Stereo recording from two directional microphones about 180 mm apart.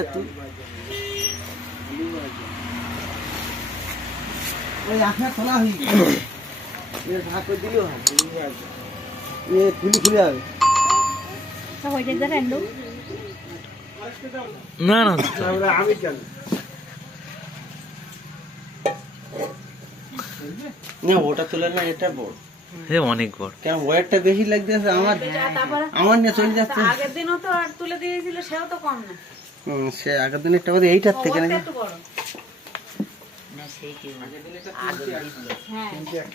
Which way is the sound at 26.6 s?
10° right (ahead or behind).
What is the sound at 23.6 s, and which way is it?
Speech, 55° right (ahead or behind).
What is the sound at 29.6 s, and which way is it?
Speech, 60° right (ahead or behind).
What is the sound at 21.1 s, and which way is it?
Speech, 50° right (ahead or behind).